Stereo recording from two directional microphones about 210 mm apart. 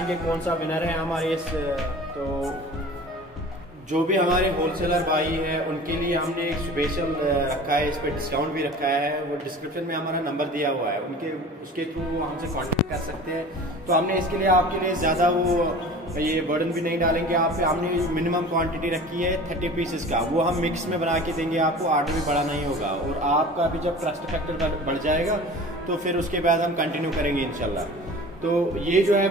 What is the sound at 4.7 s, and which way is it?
Speech, 45° right (ahead or behind).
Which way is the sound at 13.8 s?
40° right (ahead or behind).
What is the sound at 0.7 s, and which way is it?
Speech, 10° left (ahead or behind).